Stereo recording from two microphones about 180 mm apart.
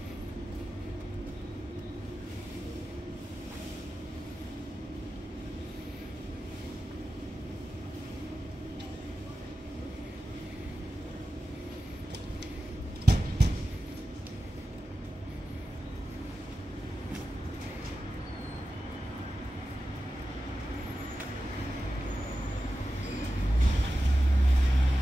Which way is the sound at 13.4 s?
65° right (ahead or behind).